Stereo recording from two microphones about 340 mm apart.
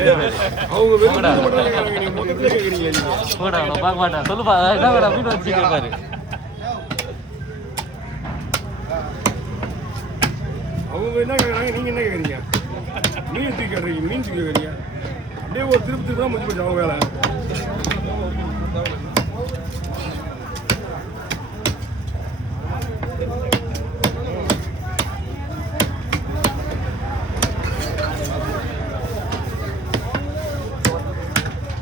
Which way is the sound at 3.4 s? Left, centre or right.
Centre.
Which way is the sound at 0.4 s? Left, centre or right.
Centre.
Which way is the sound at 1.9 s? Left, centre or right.
Centre.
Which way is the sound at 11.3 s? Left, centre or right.
Centre.